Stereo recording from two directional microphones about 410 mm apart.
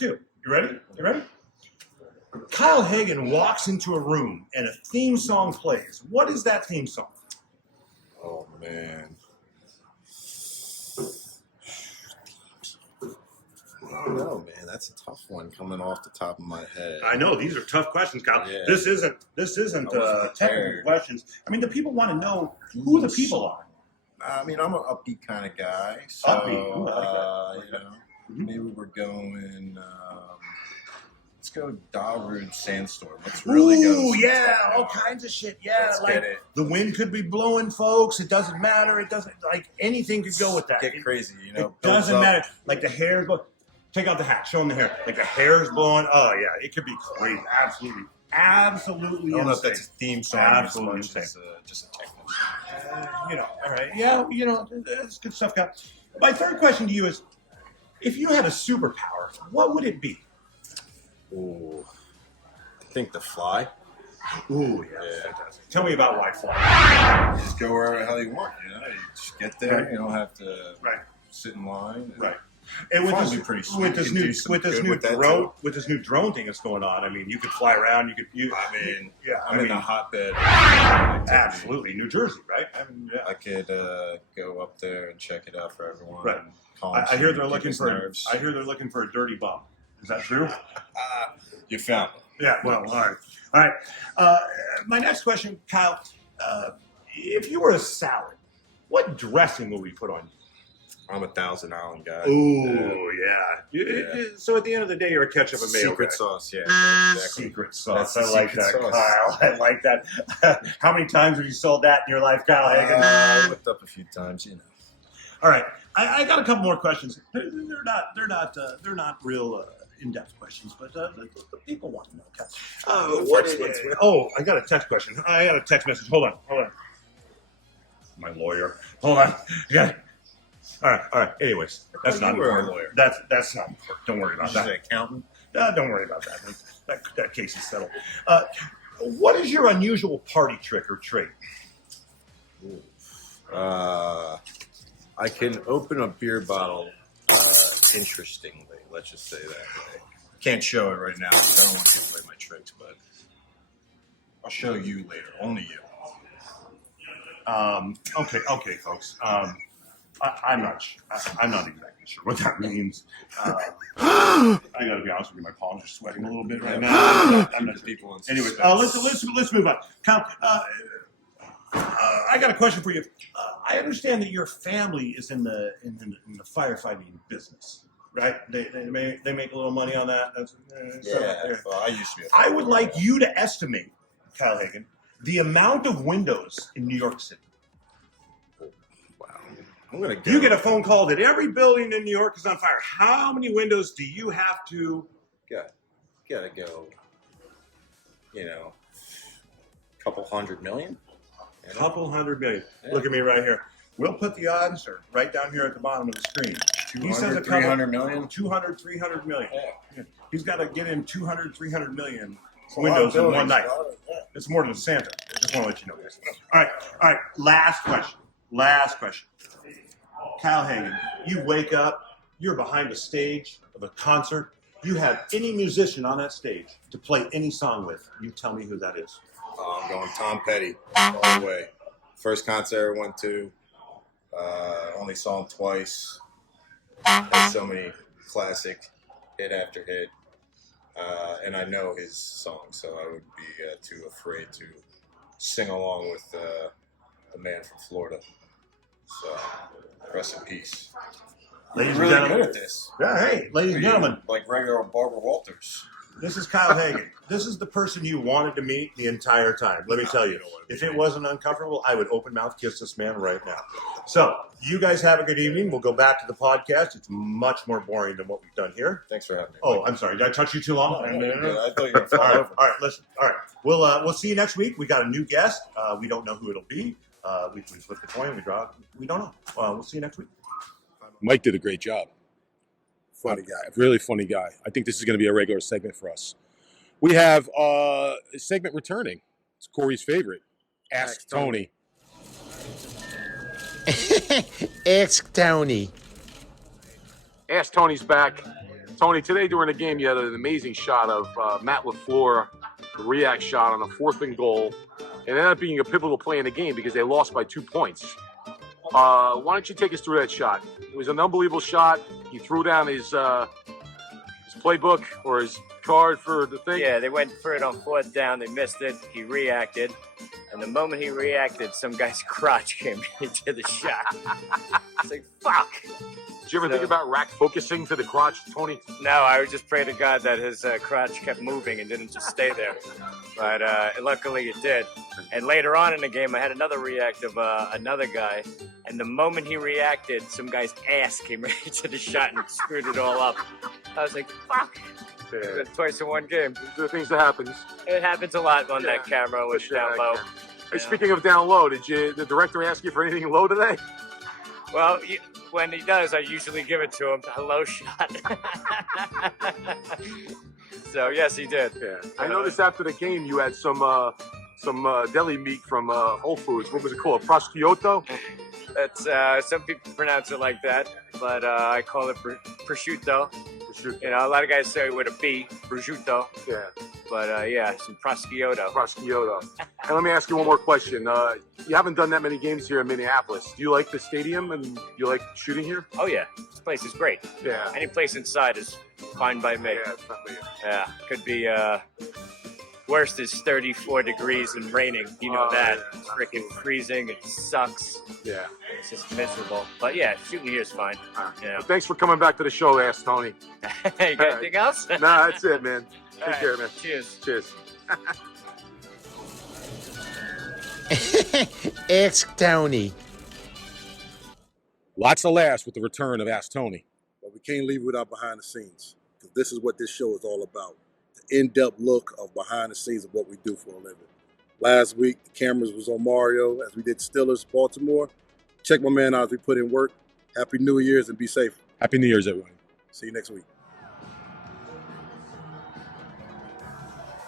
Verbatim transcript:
two. You ready? You ready? Kyle Hagen walks into a room and a theme song plays. What is that theme song? Oh, man. I don't know, man. That's a tough one coming off the top of my head. I know these are tough questions, Kyle. Yeah. This isn't this isn't uh, technical questions. I mean, the people want to know who the people are. I mean, I'm an upbeat kind of guy, so upbeat. Ooh, I like that. Uh, you know, mm-hmm. maybe we're going. Um, let's go Darude Sandstorm. Let's really Ooh, go. Ooh, yeah, all kinds of shit. Yeah, let's like get it. The wind could be blowing, folks. It doesn't matter. It doesn't like anything could go with that. Get crazy, you know. It doesn't up. matter. Like the hair go. Take out the hat. Show them the hair. Like the hair's blowing. Oh yeah, it could be crazy. Absolutely, absolutely. I don't know if that's a theme song. Absolutely insane. Just a, just a technical. Uh, you know. All right. Yeah. You know, that's good stuff, guys. My third question to you is, if you had a superpower, what would it be? Ooh, I think the fly. Ooh, yeah, yeah. Fantastic. Tell me about why fly. You just go wherever the hell you want. You know, you just get there. Right. You don't have to right. sit in line. Right. And with this, pretty with this new with this new with drone too. with this new drone thing that's going on, I mean, you could fly around. You could. You, I mean, yeah, I'm I mean, in the hotbed. Absolutely, New Jersey, right? I mean, yeah. I could uh, go up there and check it out for everyone. Right. I, I hear they're looking for. Nerves. I hear they're looking for a dirty bum. Is that true? uh, you found it. Yeah. Well, all right. All right. Uh, my next question, Kyle. Uh, if you were a salad, what dressing would we put on you? I'm a Thousand Island guy. Ooh, yeah. yeah. yeah. So at the end of the day, you're a ketchup and mayo Secret guy. sauce, yeah. Exactly. Secret sauce. That's I like that, sauce. Kyle. I like that. How many times have you sold that in your life, Kyle Hagen? Uh, I whipped up a few times, you know. All right. I, I got a couple more questions. They're not. They're not. Uh, they're not real uh, in-depth questions, but uh, the, the people want to know. Uh, what is, uh, oh, I got a text question. I got a text message. Hold on. Hold on. My lawyer. Hold on. Yeah. All right, all right. Anyways, that's oh, not important. A lawyer. That's that's not important. Don't worry about She's that. An accountant. Uh, don't worry about that. that. That case is settled. Uh, what is your unusual party trick or trait? Uh, I can open a beer bottle uh, interestingly. Let's just say that way. Can't show it right now because I don't want to give away my tricks, but I'll show you later. Only you. Um. Okay. Okay, folks. Um. I, I'm not. I, I'm not exactly sure what that means. Uh, I got to be honest with you. My palms are sweating a little bit right now. I'm not, I'm not people. Anyway, uh, let's let's let's move on. Kyle, uh, uh, I got a question for you. Uh, I understand that your family is in the in the, in the firefighting business, right? They they make they make a little money on that. That's, uh, yeah. Well, I used to be. I would like you to estimate, Kyle Hagen, the amount of windows in New York City. I'm gonna go. You get a phone call that every building in New York is on fire. How many windows do you have to? Got, gotta go. You know, a couple hundred million. A couple hundred million. Yeah. Look at me right here. We'll put the odds right down here at the bottom of the screen. He says a three hundred million. two hundred, three hundred million. Yeah. He's got to get in two hundred, three hundred million windows in one night. It's more than Santa. I just want to let you know this. All right. All right. Last question. Last question. Kyle Hagen, you wake up, you're behind the stage of a concert. You have any musician on that stage to play any song with. You tell me who that is. Uh, I'm going Tom Petty all the way. First concert I went to, uh, only saw him twice. There's so many classic hit after hit, uh, and I know his songs, so I wouldn't be uh, too afraid to sing along with uh, the man from Florida. So, rest in peace. Ladies You're and really gentlemen, good at this. Yeah, hey, ladies and gentlemen, like regular Barbara Walters. This is Kyle Hagen. This is the person you wanted to meet the entire time. Let me tell you, if it wasn't uncomfortable, I would open mouth kiss this man right now. So, you guys have a good evening. We'll go back to the podcast. It's much more boring than what we've done here. Thanks for having me. Oh, I'm sorry. Did I touch you too long? No, no, no. I thought you were all right, over. All right, listen. All right. We'll uh, we'll see you next week. We got a new guest. Uh, we don't know who it'll be. Uh, we, we flip the coin. We draw. We don't know. Uh, we'll see you next week. Mike did a great job. Funny guy. A really funny guy. I think this is going to be a regular segment for us. We have uh, a segment returning. It's Corey's favorite. Ask, Ask Tony. Tony. Ask Tony. Ask Tony's back. Tony, today during the game, you had an amazing shot of uh, Matt LaFleur, the react shot on a fourth and goal. It ended up being a pivotal play in the game because they lost by two points. Uh, why don't you take us through that shot? It was an unbelievable shot. He threw down his uh, his playbook or his card for the thing. Yeah, they went for it on fourth down. They missed it. He reacted. And the moment he reacted, some guy's crotch came into the shot. It's like, fuck. Did you ever so, think about rack focusing to the crotch, Tony? No, I would just pray to God that his uh, crotch kept moving and didn't just stay there. But uh, luckily it did. And later on in the game, I had another react of uh, another guy. And the moment he reacted, some guy's ass came right into the shot and screwed it all up. I was like, fuck. Yeah. Twice in one game. These are the things that happens. It happens a lot on yeah. that camera with down low. Hey, speaking of down low, did you the director ask you for anything low today? Well, you, when he does, I usually give it to him. A low shot. So, yes, he did. Yeah. I noticed after the game you had some uh, some uh, deli meat from uh, Whole Foods. What was it called? Prosciutto? That's, uh, some people pronounce it like that, but uh, I call it pr- prosciutto. prosciutto. You know, a lot of guys say it with a B, prosciutto. Yeah. But, uh, yeah, some prosciutto. Prosciutto. And let me ask you one more question. Uh, you haven't done that many games here in Minneapolis. Do you like the stadium and you like shooting here? Oh, yeah. This place is great. Yeah. Any place inside is fine by me. Yeah, it's not me. Yeah. Could be, uh, worst is thirty-four degrees and raining. You know oh, that. Yeah. It's freaking freezing. It sucks. Yeah. It's just miserable. But, yeah, shooting here is fine. Right. Yeah. Well, thanks for coming back to the show, Ask Tony. You got right. anything else? No, nah, that's it, man. Take right. care, man. Cheers. Cheers. Ask Tony. Lots of laughs with the return of Ask Tony. But we can't leave it without behind the scenes, because this is what this show is all about. The in-depth look of behind the scenes of what we do for a living. Last week, the cameras was on Mario as we did Steelers, Baltimore. Check my man out as we put in work. Happy New Year's and be safe. Happy New Year's, everyone. See you next week.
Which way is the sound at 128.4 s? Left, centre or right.
Centre.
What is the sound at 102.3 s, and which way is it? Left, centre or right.
A man's voice, right.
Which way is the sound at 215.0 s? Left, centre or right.
Centre.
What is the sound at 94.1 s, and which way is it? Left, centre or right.
Speech, centre.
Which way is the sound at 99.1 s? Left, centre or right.
Centre.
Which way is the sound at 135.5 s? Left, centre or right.
Centre.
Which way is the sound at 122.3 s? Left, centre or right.
Centre.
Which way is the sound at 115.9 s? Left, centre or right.
Centre.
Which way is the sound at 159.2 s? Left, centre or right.
Centre.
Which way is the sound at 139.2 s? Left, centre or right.
Centre.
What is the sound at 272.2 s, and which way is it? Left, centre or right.
A man's voice, centre.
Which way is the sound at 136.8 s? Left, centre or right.
Centre.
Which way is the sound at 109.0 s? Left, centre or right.
Centre.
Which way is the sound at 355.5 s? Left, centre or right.
Centre.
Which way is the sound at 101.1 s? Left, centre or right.
Centre.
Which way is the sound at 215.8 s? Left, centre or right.
Centre.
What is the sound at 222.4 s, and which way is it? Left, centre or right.
Speech, centre.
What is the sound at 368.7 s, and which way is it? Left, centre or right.
Speech, centre.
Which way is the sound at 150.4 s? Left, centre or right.
Centre.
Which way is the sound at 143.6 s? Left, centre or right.
Centre.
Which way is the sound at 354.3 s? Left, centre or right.
Centre.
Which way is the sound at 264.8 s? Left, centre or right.
Centre.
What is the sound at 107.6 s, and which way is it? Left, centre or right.
Speech, centre.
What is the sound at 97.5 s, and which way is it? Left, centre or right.
Speech, centre.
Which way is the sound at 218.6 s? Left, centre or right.
Centre.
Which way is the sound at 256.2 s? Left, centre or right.
Centre.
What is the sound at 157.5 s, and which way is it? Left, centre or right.
Speech, centre.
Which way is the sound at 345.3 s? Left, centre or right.
Centre.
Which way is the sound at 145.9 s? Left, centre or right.
Centre.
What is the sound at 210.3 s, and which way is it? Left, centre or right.
Speech, centre.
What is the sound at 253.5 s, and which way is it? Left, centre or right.
A man's voice, centre.